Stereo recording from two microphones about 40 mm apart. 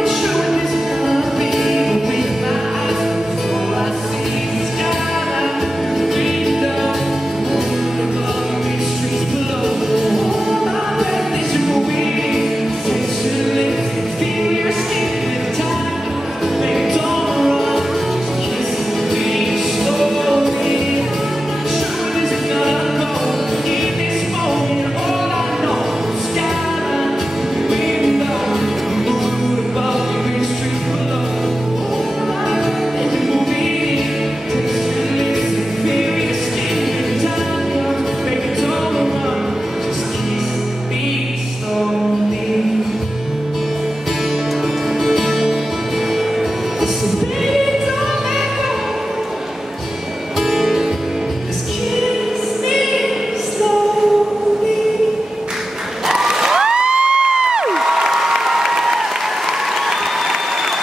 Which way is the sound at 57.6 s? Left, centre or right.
Centre.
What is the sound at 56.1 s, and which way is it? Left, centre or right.
Cheering, centre.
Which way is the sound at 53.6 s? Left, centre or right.
Centre.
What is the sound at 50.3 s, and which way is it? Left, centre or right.
Music, centre.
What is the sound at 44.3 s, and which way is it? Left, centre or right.
Music, centre.